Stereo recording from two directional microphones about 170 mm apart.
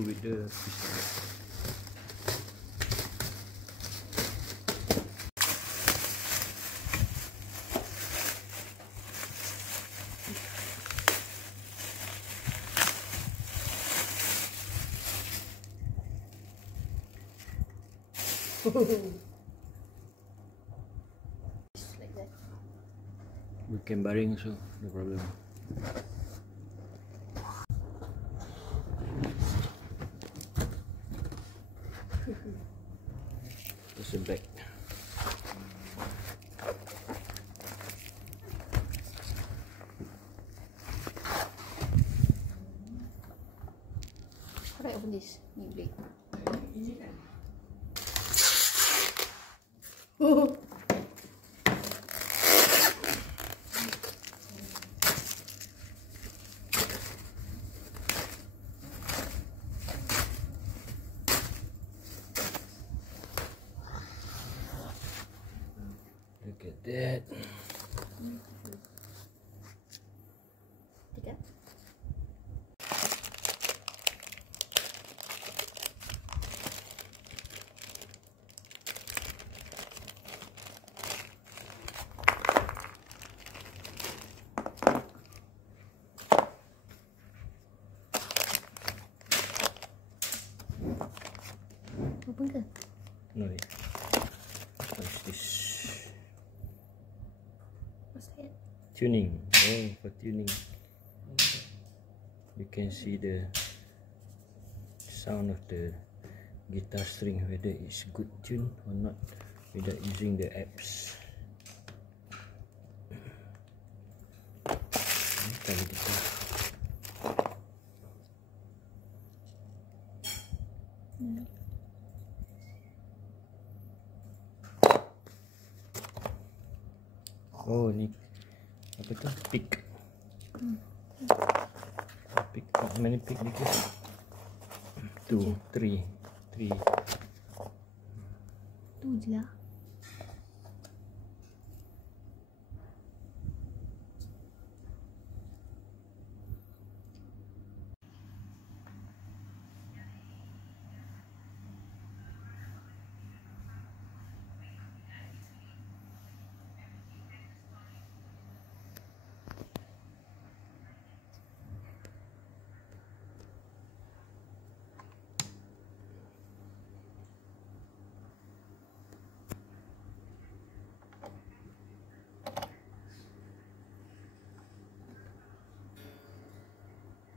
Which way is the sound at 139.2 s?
Centre (ahead or behind).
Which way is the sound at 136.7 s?
15° right (ahead or behind).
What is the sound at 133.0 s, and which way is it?
Cutlery, 20° left (ahead or behind).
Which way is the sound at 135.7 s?
20° left (ahead or behind).